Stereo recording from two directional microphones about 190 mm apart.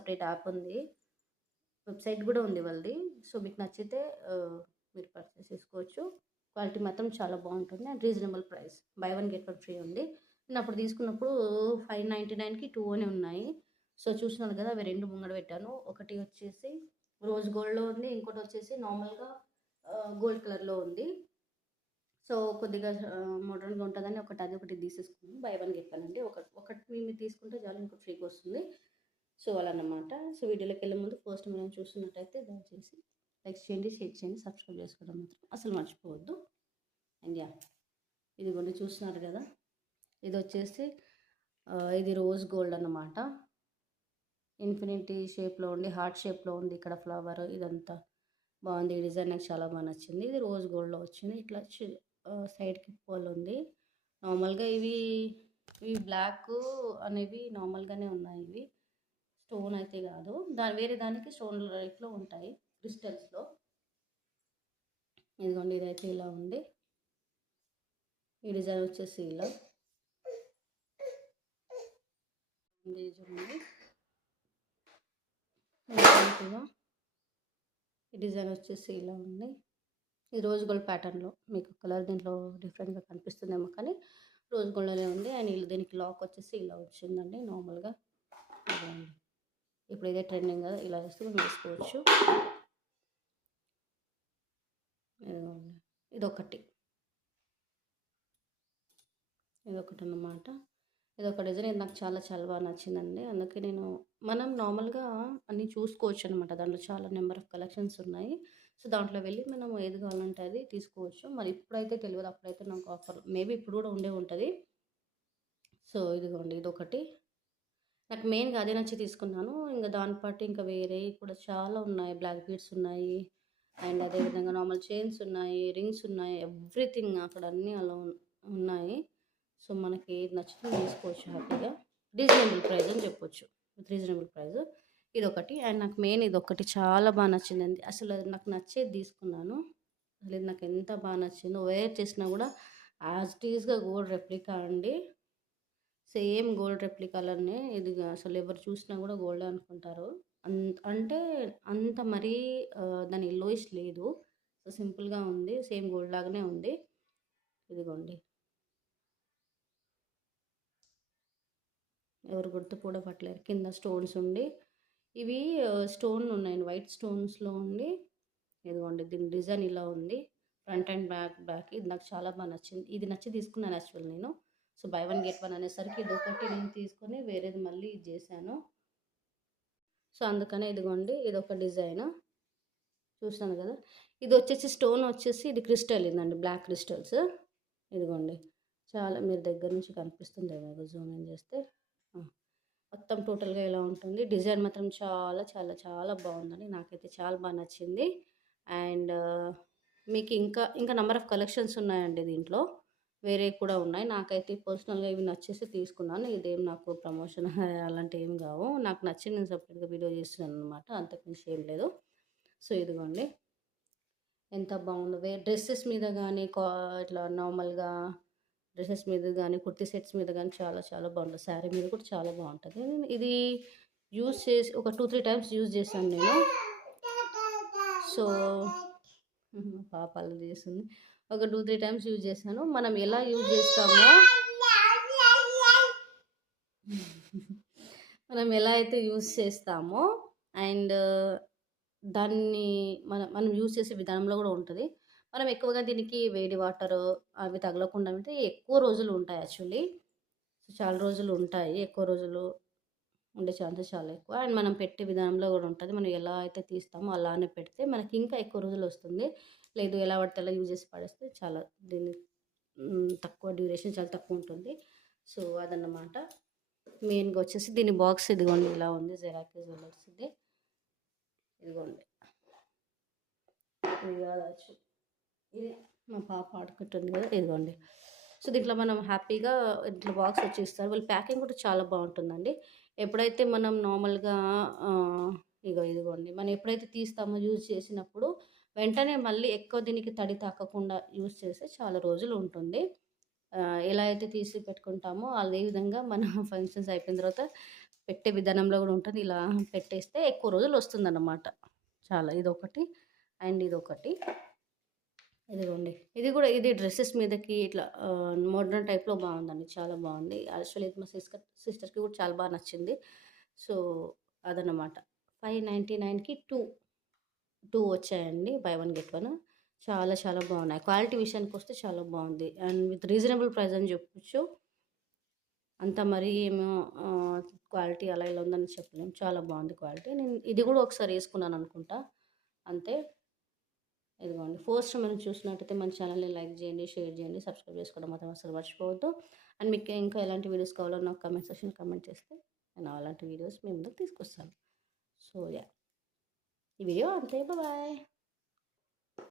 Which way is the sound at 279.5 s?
45° right (ahead or behind).